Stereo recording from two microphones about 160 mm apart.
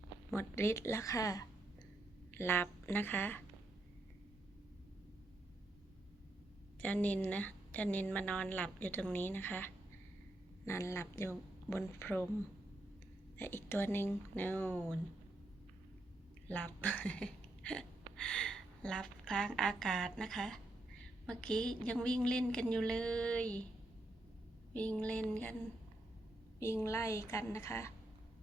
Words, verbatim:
หมดฤทธิ์แล้วค่ะหลับนะคะเจ้านินนะเจ้านินมานอนหลับอยู่ตรงนี้นะคะนอนหลับอยู่บนพรมและอีกตัวหนึ่งนู่นหลับ หลับกลางอากาศนะคะเมื่อกี้ยังวิ่งเล่นกันอยู่เลยวิ่งเล่นกันวิ่งไล่กันนะคะ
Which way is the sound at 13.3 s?
15° left (ahead or behind).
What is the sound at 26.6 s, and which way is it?
A woman's voice, 15° left (ahead or behind).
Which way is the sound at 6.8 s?
10° left (ahead or behind).